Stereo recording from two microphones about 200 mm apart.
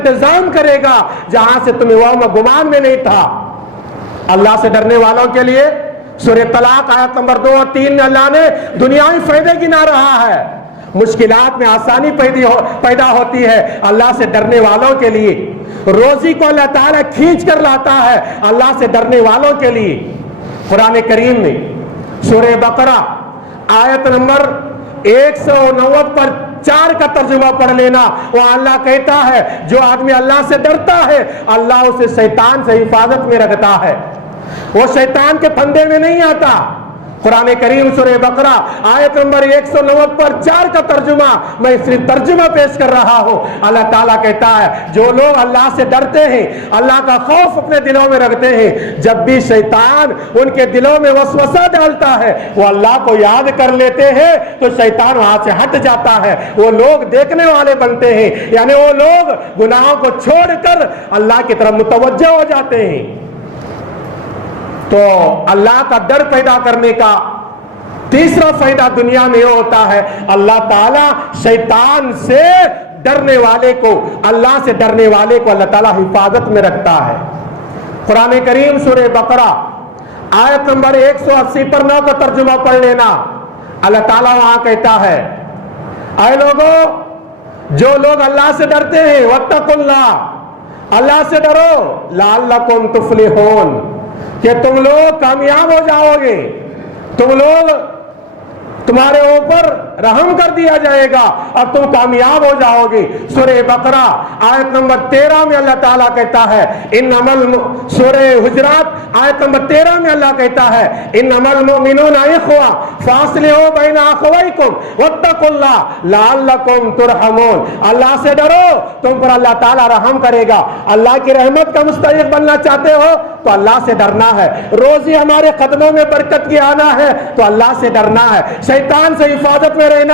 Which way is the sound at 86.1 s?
55° left (ahead or behind).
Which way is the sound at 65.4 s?
55° left (ahead or behind).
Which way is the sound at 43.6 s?
55° left (ahead or behind).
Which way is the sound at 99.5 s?
50° left (ahead or behind).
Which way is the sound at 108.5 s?
50° left (ahead or behind).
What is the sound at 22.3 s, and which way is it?
A man's voice, 55° left (ahead or behind).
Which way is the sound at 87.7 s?
55° left (ahead or behind).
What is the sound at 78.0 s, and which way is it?
A man's voice, 55° left (ahead or behind).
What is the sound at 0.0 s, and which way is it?
A man's voice, 50° left (ahead or behind).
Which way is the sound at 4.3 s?
55° left (ahead or behind).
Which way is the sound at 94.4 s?
50° left (ahead or behind).